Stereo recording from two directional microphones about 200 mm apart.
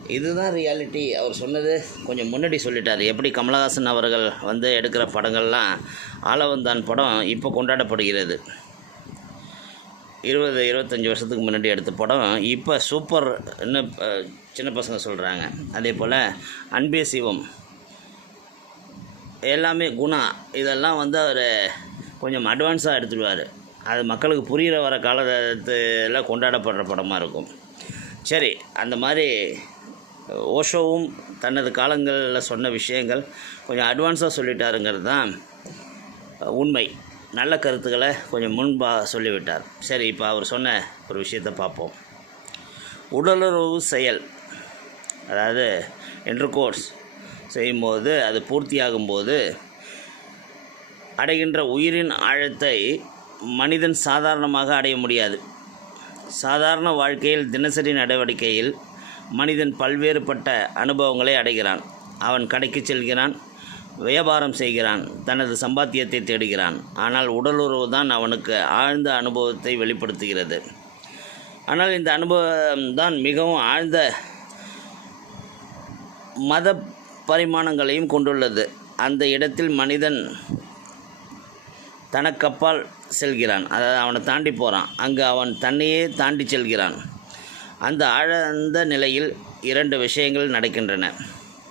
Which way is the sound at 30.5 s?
50° right (ahead or behind).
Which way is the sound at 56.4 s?
55° right (ahead or behind).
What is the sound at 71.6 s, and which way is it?
Speech, 55° right (ahead or behind).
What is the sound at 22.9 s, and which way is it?
Speech, 55° right (ahead or behind).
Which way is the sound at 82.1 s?
55° right (ahead or behind).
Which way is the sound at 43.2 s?
60° right (ahead or behind).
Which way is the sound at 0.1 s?
60° right (ahead or behind).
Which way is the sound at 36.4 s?
50° right (ahead or behind).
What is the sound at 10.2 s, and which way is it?
Speech, 60° right (ahead or behind).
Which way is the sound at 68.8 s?
55° right (ahead or behind).